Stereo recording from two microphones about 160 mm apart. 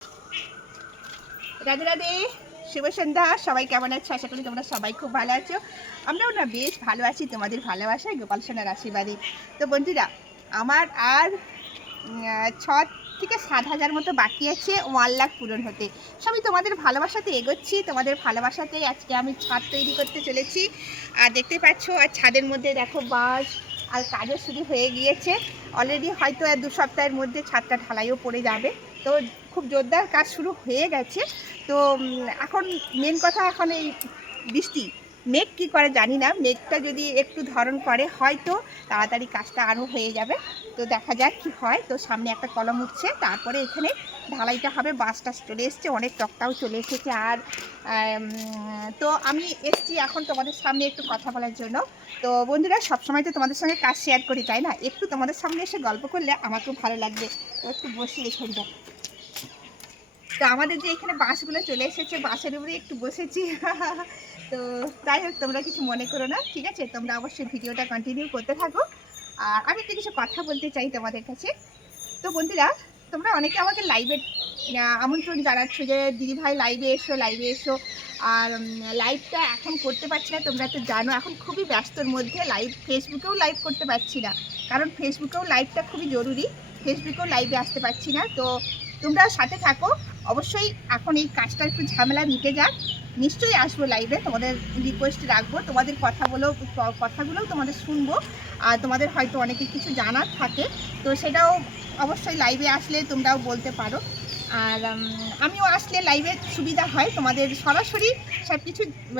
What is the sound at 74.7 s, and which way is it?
Speech, 30° right (ahead or behind).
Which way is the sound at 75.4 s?
25° right (ahead or behind).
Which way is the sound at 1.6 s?
35° right (ahead or behind).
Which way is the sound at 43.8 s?
25° right (ahead or behind).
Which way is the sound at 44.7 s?
20° right (ahead or behind).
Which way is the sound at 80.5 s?
Centre (ahead or behind).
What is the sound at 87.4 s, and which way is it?
Speech, 20° right (ahead or behind).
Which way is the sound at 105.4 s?
30° right (ahead or behind).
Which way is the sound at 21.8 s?
90° right.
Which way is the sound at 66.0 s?
20° right (ahead or behind).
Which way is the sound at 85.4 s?
20° right (ahead or behind).